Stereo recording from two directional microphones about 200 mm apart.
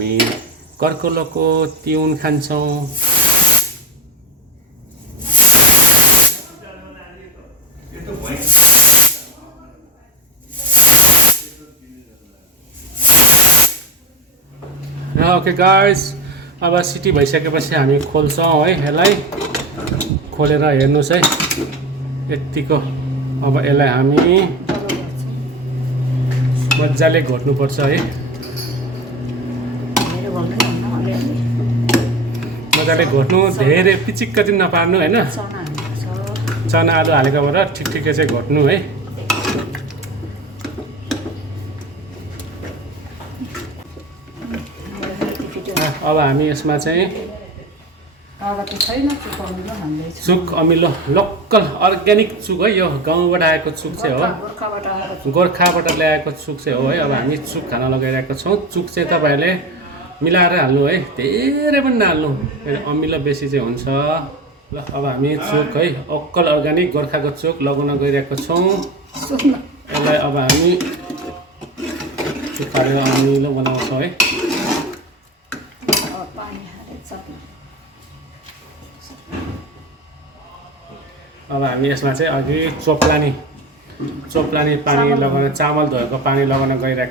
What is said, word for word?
हामी कर्कलको तिउन खान्छौँ। ओके गाइस, अब सिटी भइसकेपछि हामी खोल्छौँ है यसलाई। खोलेर हेर्नुहोस् है यतिको। अब यसलाई हामी मजाले घोट्नुपर्छ है, मजाले घोट्नु, धेरै पिचिक्क चाहिँ नपार्नु होइन। चना आलु हालेकोबाट ठिक ठिकै चाहिँ घोट्नु है। अब हामी यसमा चाहिँ चुक अमिलो लोकल अर्ग्यानिक चुक है, यो गाउँबाट आएको चुक चाहिँ हो, गोर्खाबाट ल्याएको चुक चाहिँ हो है। अब हामी चुक खान लगाइरहेको छौँ। चुक चाहिँ तपाईँहरूले मिलाएर हाल्नु है, धेरै पनि नहाल्नु, अमिलो बेसी चाहिँ हुन्छ। ल अब हामी चुक है लोकल अर्ग्यानिक गोर्खाको चुक लगाउन गइरहेको छौँ। यसलाई अब हामी चुक हालेर अमिलो बनाउँछौँ है। अब हामी यसमा चाहिँ अघि चोप्लानी चोप्लानी पानी लगाउन, चामल धोएको पानी लगाउन गइरहेको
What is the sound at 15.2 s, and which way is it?
Speech, 50° right (ahead or behind).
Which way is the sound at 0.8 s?
50° right (ahead or behind).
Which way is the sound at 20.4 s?
55° right (ahead or behind).